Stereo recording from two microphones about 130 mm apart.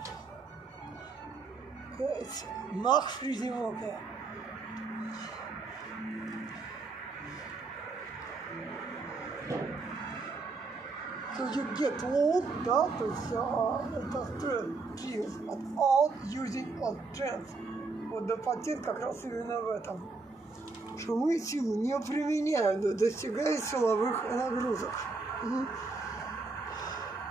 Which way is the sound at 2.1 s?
30° left (ahead or behind).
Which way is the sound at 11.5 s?
30° left (ahead or behind).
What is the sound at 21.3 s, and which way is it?
Speech, 25° left (ahead or behind).